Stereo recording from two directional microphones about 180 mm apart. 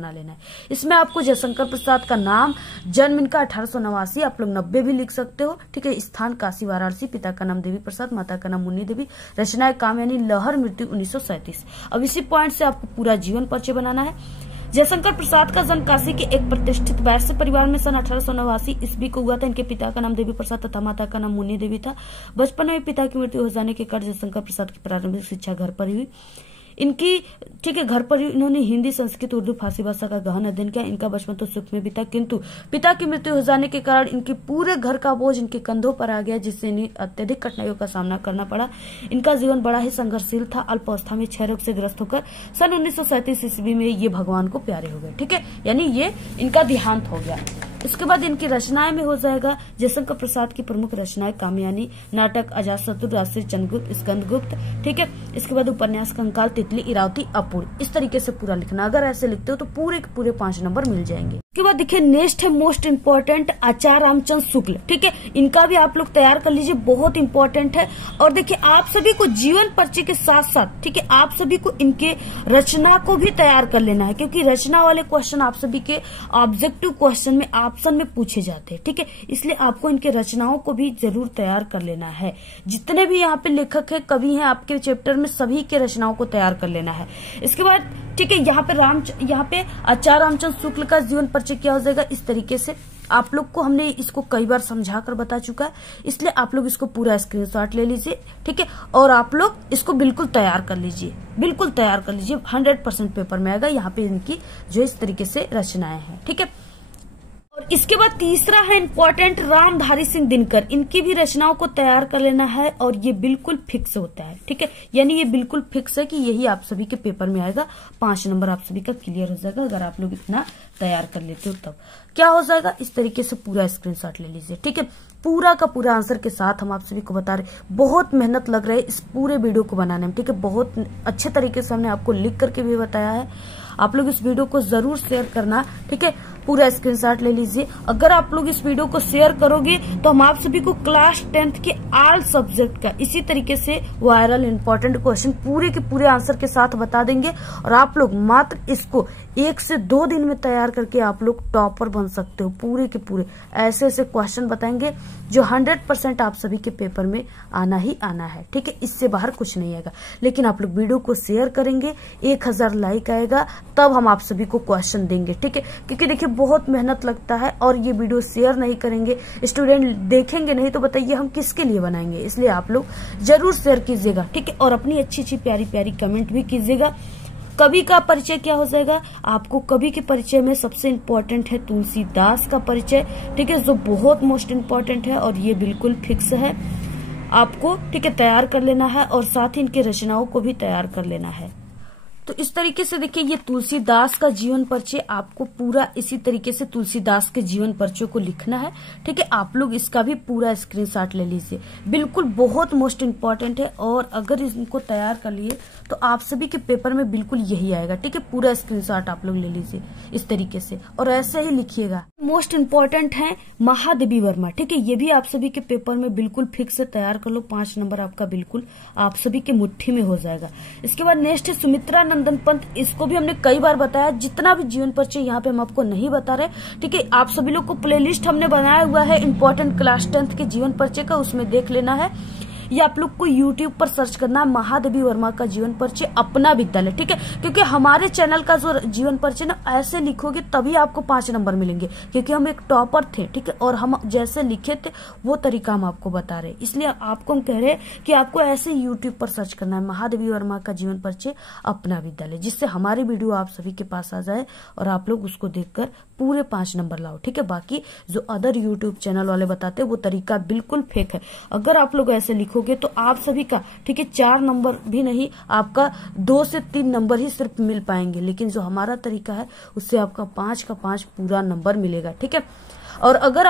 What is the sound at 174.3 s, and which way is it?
A woman's voice, 35° left (ahead or behind).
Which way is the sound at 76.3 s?
45° left (ahead or behind).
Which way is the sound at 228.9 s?
25° left (ahead or behind).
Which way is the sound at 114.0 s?
40° left (ahead or behind).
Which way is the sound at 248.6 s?
20° left (ahead or behind).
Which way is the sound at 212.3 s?
50° left (ahead or behind).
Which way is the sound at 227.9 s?
40° left (ahead or behind).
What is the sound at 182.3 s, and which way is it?
A woman's voice, 45° left (ahead or behind).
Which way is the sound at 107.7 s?
40° left (ahead or behind).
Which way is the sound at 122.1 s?
20° left (ahead or behind).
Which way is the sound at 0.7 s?
25° left (ahead or behind).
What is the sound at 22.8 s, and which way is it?
Speech, 35° left (ahead or behind).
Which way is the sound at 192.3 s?
25° left (ahead or behind).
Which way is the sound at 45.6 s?
25° left (ahead or behind).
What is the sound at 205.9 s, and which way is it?
A woman's voice, 20° left (ahead or behind).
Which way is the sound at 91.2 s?
20° left (ahead or behind).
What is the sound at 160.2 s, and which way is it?
A woman's voice, 20° left (ahead or behind).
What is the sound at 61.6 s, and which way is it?
Speech, 45° left (ahead or behind).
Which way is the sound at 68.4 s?
45° left (ahead or behind).